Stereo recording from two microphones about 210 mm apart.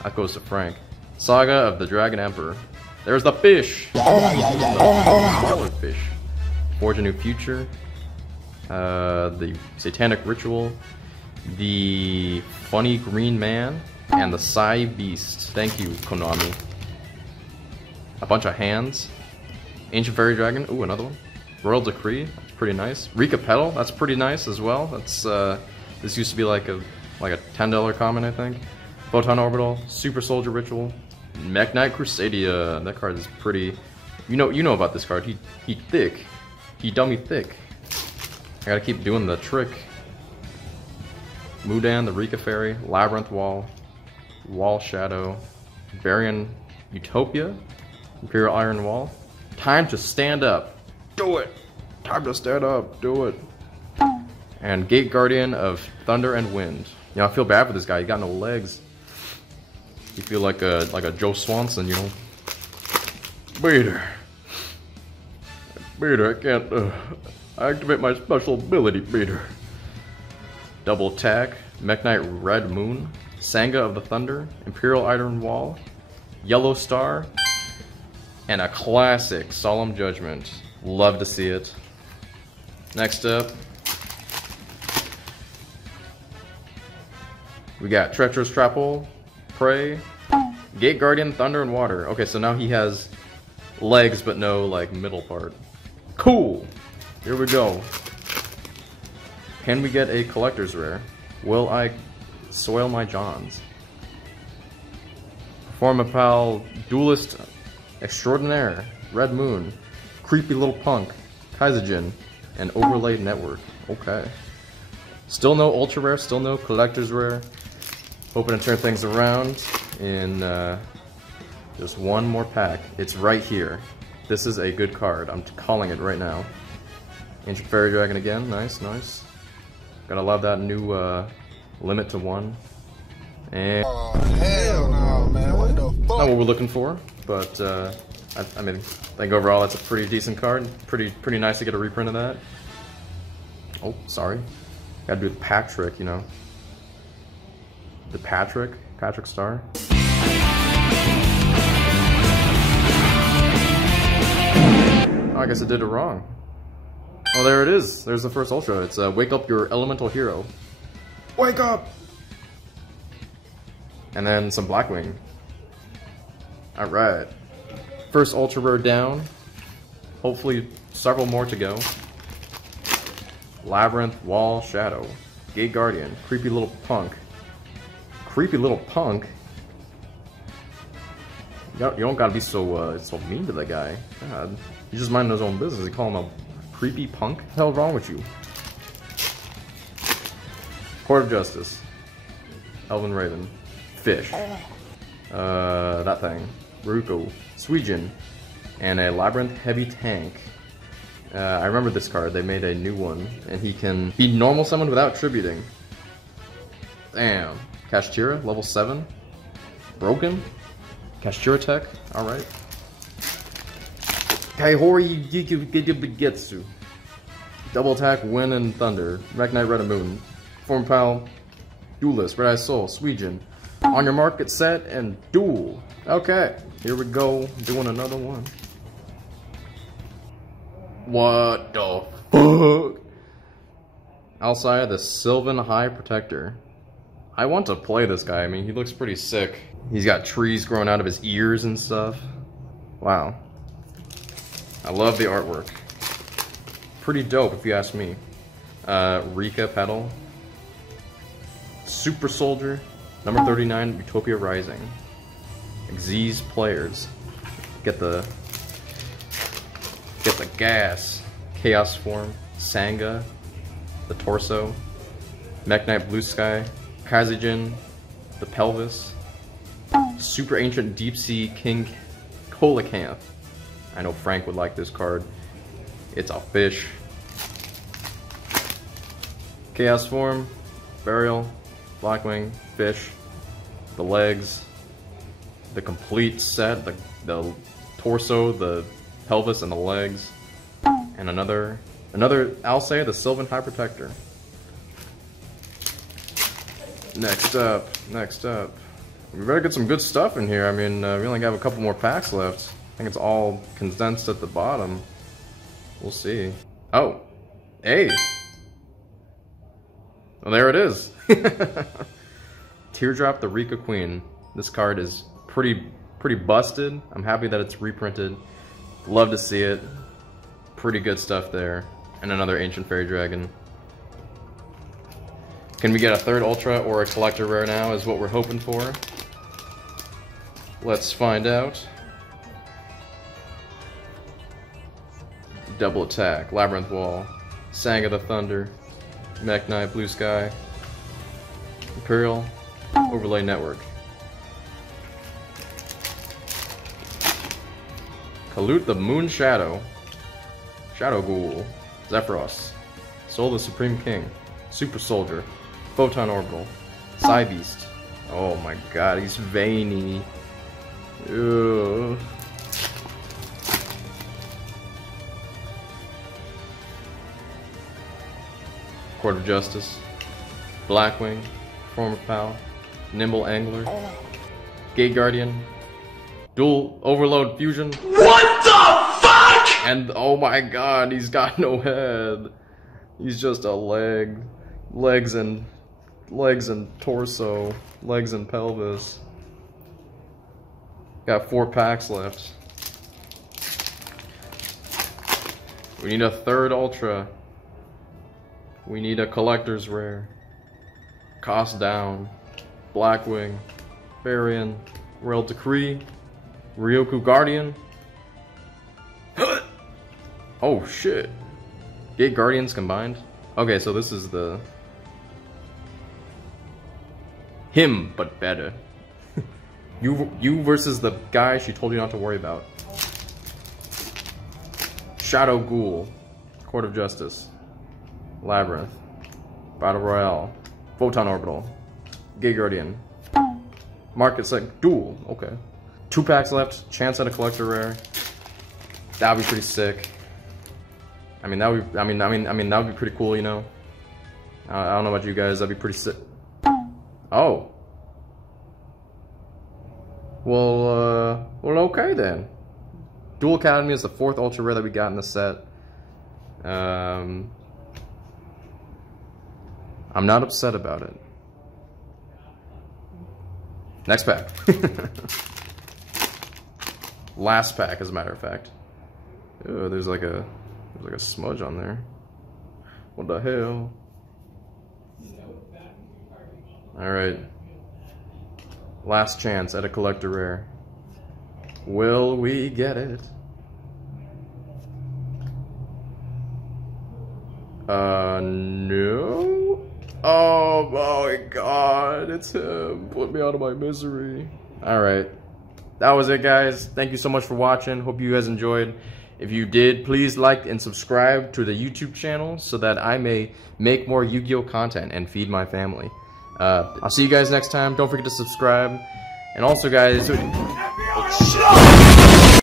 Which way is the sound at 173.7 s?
10° right (ahead or behind).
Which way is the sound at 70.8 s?
5° right (ahead or behind).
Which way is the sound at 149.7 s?
Centre (ahead or behind).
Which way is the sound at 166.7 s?
15° right (ahead or behind).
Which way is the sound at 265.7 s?
5° right (ahead or behind).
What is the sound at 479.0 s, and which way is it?
Speech, 15° right (ahead or behind).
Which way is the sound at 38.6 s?
Centre (ahead or behind).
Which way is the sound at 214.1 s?
5° right (ahead or behind).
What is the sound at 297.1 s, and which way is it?
Speech, 10° right (ahead or behind).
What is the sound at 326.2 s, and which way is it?
Speech, 5° right (ahead or behind).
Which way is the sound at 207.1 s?
15° right (ahead or behind).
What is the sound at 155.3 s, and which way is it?
Speech, 15° right (ahead or behind).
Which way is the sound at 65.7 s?
5° right (ahead or behind).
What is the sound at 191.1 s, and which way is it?
Speech, 10° right (ahead or behind).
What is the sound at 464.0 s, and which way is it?
Speech, 15° right (ahead or behind).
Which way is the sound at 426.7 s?
10° right (ahead or behind).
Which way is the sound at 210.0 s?
20° right (ahead or behind).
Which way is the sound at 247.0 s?
10° right (ahead or behind).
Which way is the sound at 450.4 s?
15° right (ahead or behind).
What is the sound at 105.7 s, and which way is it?
Speech, 5° right (ahead or behind).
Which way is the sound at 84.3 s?
5° right (ahead or behind).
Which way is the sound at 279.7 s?
10° right (ahead or behind).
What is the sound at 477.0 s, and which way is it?
Speech, 10° right (ahead or behind).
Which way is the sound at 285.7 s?
10° right (ahead or behind).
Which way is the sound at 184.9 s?
15° right (ahead or behind).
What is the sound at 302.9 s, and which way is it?
Speech, 10° right (ahead or behind).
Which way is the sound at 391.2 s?
10° right (ahead or behind).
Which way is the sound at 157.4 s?
15° right (ahead or behind).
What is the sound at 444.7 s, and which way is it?
Speech, 10° right (ahead or behind).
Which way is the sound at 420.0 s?
15° right (ahead or behind).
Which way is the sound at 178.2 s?
15° right (ahead or behind).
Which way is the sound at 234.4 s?
20° right (ahead or behind).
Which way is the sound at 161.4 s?
20° right (ahead or behind).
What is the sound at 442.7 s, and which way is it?
Speech, 10° right (ahead or behind).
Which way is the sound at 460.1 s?
20° right (ahead or behind).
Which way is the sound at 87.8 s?
5° right (ahead or behind).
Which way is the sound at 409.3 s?
10° right (ahead or behind).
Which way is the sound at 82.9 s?
Centre (ahead or behind).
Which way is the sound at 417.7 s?
10° right (ahead or behind).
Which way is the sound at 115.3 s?
20° right (ahead or behind).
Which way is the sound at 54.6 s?
5° right (ahead or behind).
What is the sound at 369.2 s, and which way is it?
Speech, 5° right (ahead or behind).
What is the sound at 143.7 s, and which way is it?
Speech, 15° right (ahead or behind).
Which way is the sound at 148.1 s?
15° right (ahead or behind).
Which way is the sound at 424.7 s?
10° right (ahead or behind).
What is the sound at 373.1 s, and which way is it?
Speech, 5° right (ahead or behind).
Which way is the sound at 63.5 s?
5° right (ahead or behind).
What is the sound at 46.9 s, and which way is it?
Speech, 5° right (ahead or behind).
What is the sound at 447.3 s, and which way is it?
Speech, 15° right (ahead or behind).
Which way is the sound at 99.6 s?
10° right (ahead or behind).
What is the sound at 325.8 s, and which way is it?
Speech, 5° right (ahead or behind).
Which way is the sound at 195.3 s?
10° right (ahead or behind).